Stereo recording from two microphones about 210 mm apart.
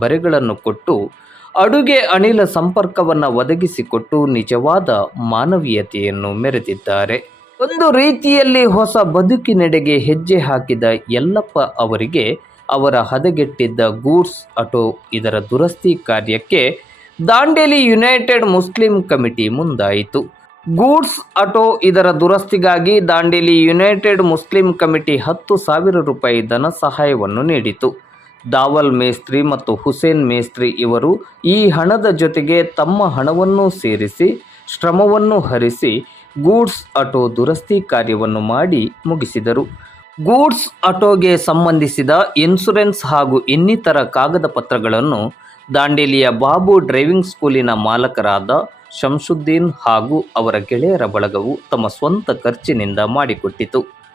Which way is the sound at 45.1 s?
20° left (ahead or behind).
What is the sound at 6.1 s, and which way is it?
Speech, 15° left (ahead or behind).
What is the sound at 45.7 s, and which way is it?
Speech, 5° left (ahead or behind).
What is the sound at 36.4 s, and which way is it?
Speech, 15° left (ahead or behind).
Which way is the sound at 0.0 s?
5° left (ahead or behind).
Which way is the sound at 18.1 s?
5° left (ahead or behind).